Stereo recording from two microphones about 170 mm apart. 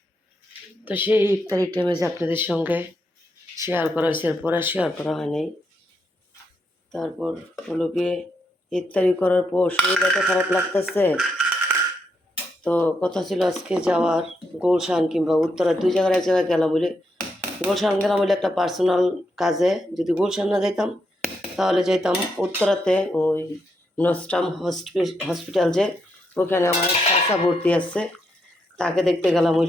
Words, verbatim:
তো সেই ইফতারি টাইমে যে আপনাদের সঙ্গে শেয়ার করা হয়েছে, এরপর আর শেয়ার করা হয় নাই। তারপর হলো গিয়ে ইফতারি করার পর শরীরটা খারাপ লাগতেছে, তো কথা ছিল আজকে যাওয়ার গুলশান কিংবা উত্তরা, দুই জায়গায় এক জায়গায় গেলাম বলে। গুলশান গেলাম বলে একটা পার্সোনাল কাজে, যদি গুলশান না যাইতাম তাহলে যাইতাম উত্তরাতে ওই নস্ট্রাম হসপিটাল যে, ওখানে আমার চাচা ভর্তি আছে, তাকে দেখতে গেলাম। ওই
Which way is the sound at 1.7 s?
25° right (ahead or behind).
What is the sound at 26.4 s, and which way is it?
Speech, 15° left (ahead or behind).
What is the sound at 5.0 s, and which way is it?
Speech, centre (ahead or behind).